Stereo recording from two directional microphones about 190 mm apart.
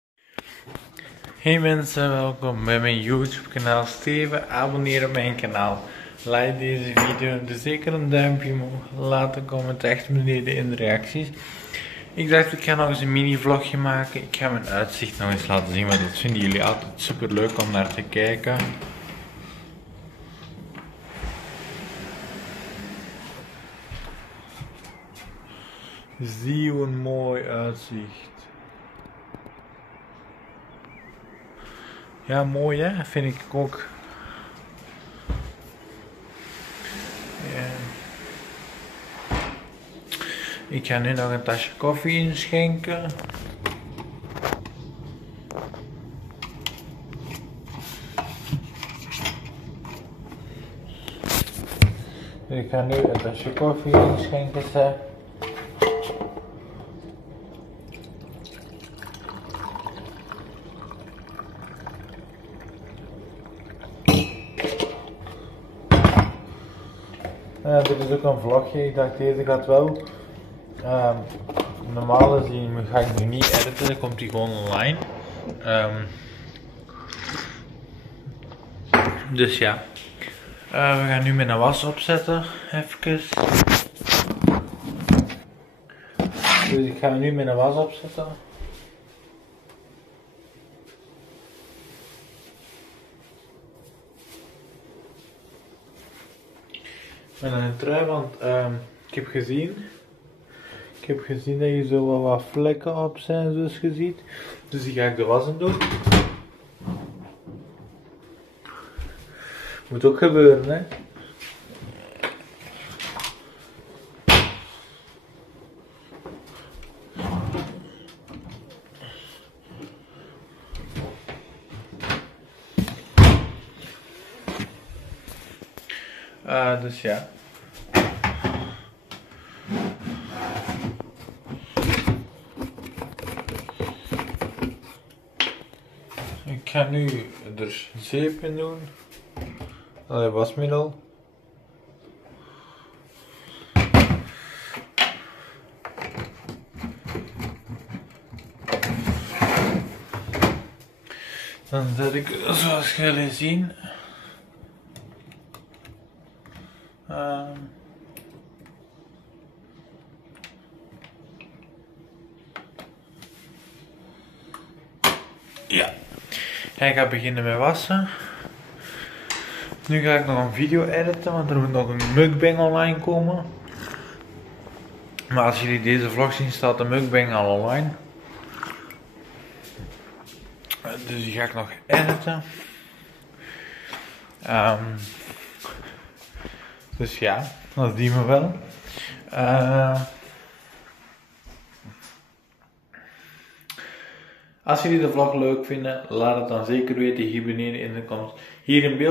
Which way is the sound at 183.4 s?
5° right (ahead or behind).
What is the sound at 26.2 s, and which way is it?
Speech, 20° left (ahead or behind).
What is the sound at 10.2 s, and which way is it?
Speech, 10° right (ahead or behind).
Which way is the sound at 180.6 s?
5° right (ahead or behind).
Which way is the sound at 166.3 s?
Centre (ahead or behind).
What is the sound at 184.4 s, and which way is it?
Speech, 5° left (ahead or behind).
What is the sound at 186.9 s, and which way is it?
Speech, centre (ahead or behind).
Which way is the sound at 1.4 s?
Centre (ahead or behind).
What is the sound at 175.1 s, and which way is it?
Speech, centre (ahead or behind).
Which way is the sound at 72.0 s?
10° left (ahead or behind).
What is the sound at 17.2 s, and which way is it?
Speech, centre (ahead or behind).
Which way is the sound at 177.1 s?
Centre (ahead or behind).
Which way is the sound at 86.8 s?
10° right (ahead or behind).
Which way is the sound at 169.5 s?
Centre (ahead or behind).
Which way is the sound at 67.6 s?
15° left (ahead or behind).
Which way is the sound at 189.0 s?
Centre (ahead or behind).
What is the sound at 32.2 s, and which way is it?
Speech, 5° left (ahead or behind).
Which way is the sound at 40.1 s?
Centre (ahead or behind).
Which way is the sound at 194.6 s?
Centre (ahead or behind).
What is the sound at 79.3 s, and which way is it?
Speech, 5° right (ahead or behind).